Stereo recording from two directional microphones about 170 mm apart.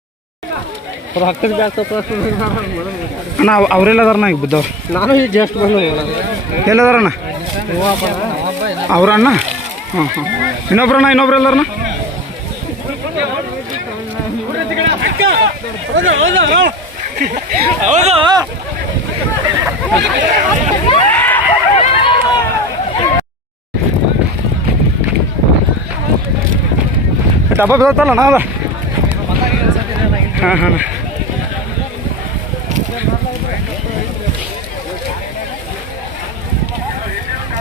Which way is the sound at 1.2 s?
40° left (ahead or behind).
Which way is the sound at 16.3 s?
90° right.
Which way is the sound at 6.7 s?
15° right (ahead or behind).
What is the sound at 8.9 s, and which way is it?
Speech, 15° right (ahead or behind).